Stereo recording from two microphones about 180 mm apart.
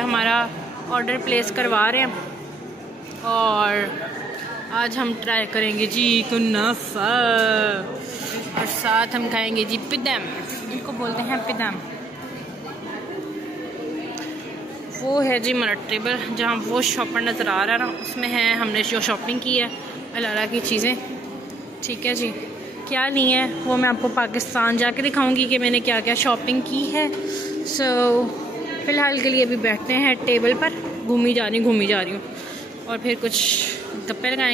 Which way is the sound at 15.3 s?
5° left (ahead or behind).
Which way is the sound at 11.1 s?
10° left (ahead or behind).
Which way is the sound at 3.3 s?
5° left (ahead or behind).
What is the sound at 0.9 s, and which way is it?
Speech, 5° left (ahead or behind).